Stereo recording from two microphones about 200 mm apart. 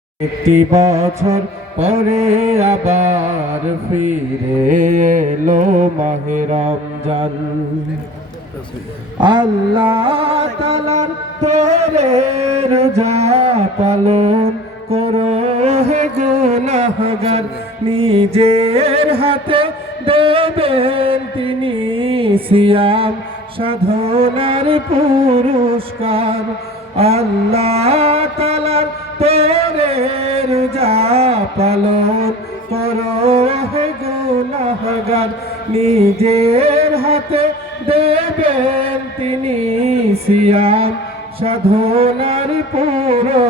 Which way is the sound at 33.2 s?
30° right (ahead or behind).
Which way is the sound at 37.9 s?
30° right (ahead or behind).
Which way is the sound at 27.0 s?
30° right (ahead or behind).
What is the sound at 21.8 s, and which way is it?
Music, 25° right (ahead or behind).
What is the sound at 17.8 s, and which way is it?
Music, 30° right (ahead or behind).